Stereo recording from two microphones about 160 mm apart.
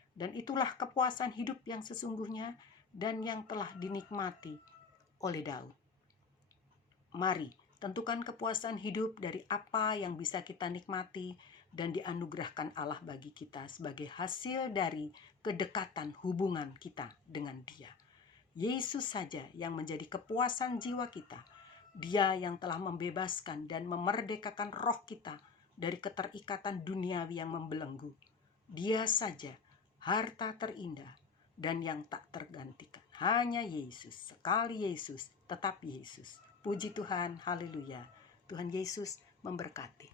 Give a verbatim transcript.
Dan itulah kepuasan hidup yang sesungguhnya dan yang telah dinikmati oleh Daud. Mari tentukan kepuasan hidup dari apa yang bisa kita nikmati dan dianugerahkan Allah bagi kita sebagai hasil dari kedekatan hubungan kita dengan Dia. Yesus saja yang menjadi kepuasan jiwa kita. Dia yang telah membebaskan dan memerdekakan roh kita dari keterikatan duniawi yang membelenggu. Dia saja harta terindah dan yang tak tergantikan. Hanya Yesus, sekali Yesus, tetap Yesus. Puji Tuhan, haleluya. Tuhan Yesus memberkati.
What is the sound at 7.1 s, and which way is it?
Speech, 30° left (ahead or behind).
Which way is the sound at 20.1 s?
30° left (ahead or behind).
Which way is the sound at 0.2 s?
25° left (ahead or behind).